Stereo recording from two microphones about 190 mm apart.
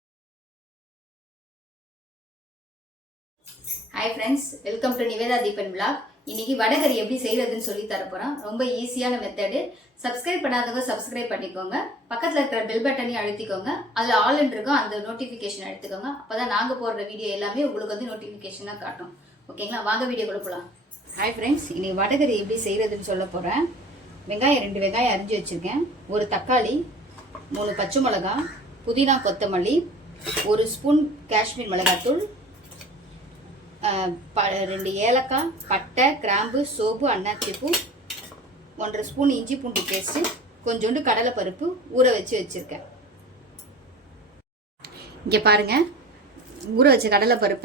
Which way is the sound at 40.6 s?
40° right (ahead or behind).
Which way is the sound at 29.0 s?
40° right (ahead or behind).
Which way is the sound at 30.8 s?
35° right (ahead or behind).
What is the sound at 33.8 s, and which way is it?
A woman's voice, 35° right (ahead or behind).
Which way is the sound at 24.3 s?
35° right (ahead or behind).